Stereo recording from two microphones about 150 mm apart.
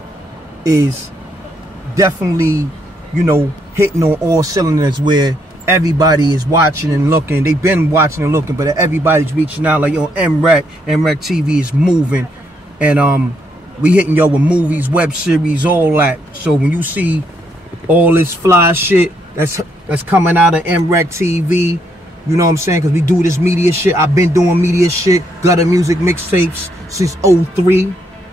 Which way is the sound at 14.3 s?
10° right (ahead or behind).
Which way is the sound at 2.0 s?
20° right (ahead or behind).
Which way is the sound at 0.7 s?
20° right (ahead or behind).